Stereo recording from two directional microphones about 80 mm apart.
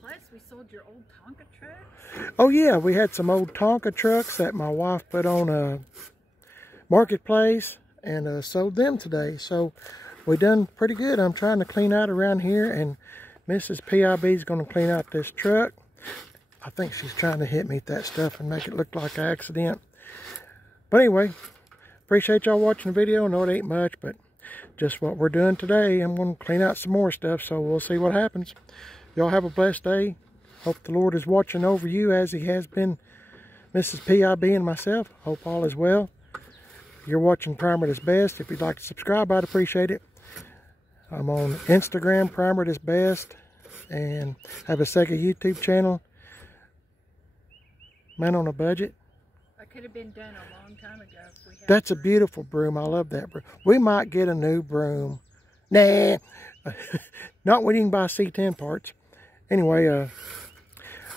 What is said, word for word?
Plus, we sold your old Tonka trucks. Oh yeah, we had some old Tonka trucks that my wife put on a marketplace and uh, sold them today. So we done pretty good. I'm trying to clean out around here, and Missus P I B is going to clean out this truck. I think she's trying to hit me with that stuff and make it look like an accident. But anyway, appreciate y'all watching the video. I know it ain't much, but just what we're doing today. I'm going to clean out some more stuff, so we'll see what happens. Y'all have a blessed day. Hope the Lord is watching over you as he has been Missus P I B and myself. Hope all is well. You're watching Primer That's Best. If you'd like to subscribe, I'd appreciate it. I'm on Instagram, Primer That's Best, and have a second YouTube channel, Man on a Budget. That could have been done a long time ago. If we had That's a broom. beautiful broom. I love that broom. We might get a new broom. Nah, not when you can buy C ten parts. Anyway, uh,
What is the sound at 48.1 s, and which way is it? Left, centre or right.
Speech, left.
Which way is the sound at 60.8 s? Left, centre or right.
Left.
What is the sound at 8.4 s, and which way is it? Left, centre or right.
Speech, left.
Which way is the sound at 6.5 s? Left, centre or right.
Left.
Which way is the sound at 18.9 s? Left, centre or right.
Centre.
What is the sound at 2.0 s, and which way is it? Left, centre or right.
Speech, left.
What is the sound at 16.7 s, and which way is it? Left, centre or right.
Speech, left.